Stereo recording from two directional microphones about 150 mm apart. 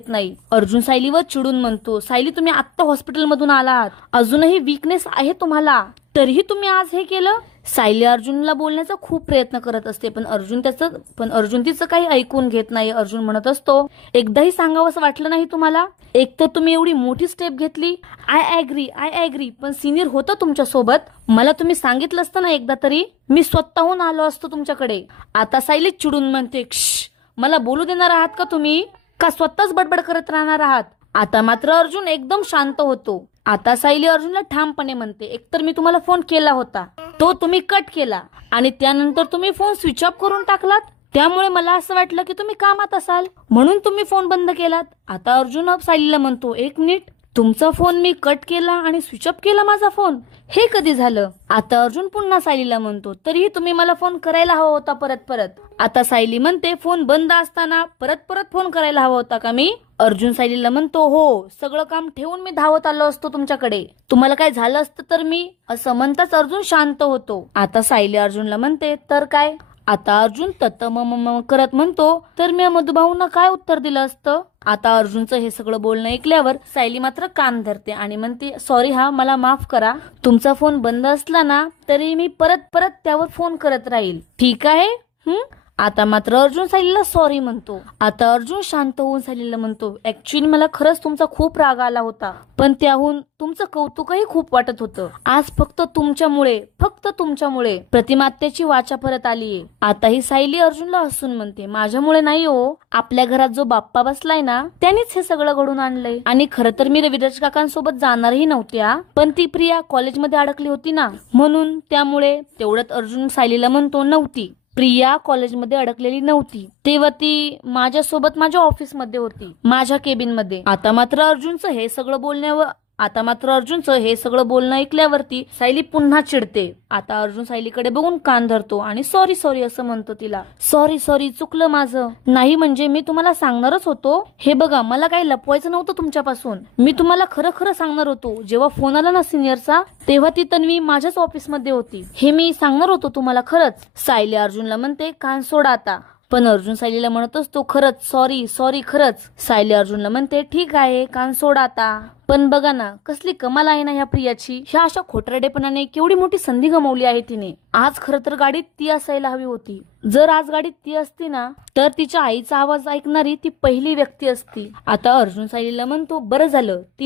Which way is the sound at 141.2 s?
25° left (ahead or behind).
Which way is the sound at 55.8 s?
45° left (ahead or behind).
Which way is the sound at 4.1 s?
40° left (ahead or behind).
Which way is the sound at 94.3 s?
25° left (ahead or behind).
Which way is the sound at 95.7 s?
40° left (ahead or behind).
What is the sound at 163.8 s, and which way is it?
A woman's voice, 20° left (ahead or behind).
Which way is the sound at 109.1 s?
40° left (ahead or behind).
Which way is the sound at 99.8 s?
40° left (ahead or behind).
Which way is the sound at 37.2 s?
40° left (ahead or behind).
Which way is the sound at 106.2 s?
40° left (ahead or behind).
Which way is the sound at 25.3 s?
45° left (ahead or behind).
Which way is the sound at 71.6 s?
40° left (ahead or behind).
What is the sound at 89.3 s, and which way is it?
Speech, 35° left (ahead or behind).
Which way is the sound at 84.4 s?
40° left (ahead or behind).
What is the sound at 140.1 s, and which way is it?
Speech, 45° left (ahead or behind).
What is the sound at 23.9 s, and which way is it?
A woman's voice, 25° left (ahead or behind).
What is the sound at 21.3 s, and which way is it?
A woman's voice, 40° left (ahead or behind).